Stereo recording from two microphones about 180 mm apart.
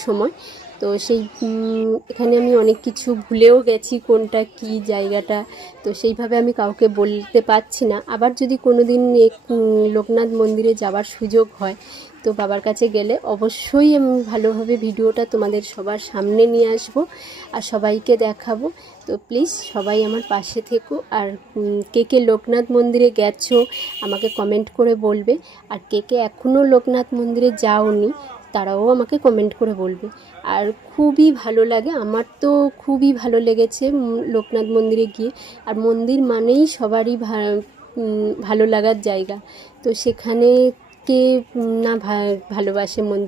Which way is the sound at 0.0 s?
20° right (ahead or behind).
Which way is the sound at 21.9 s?
25° right (ahead or behind).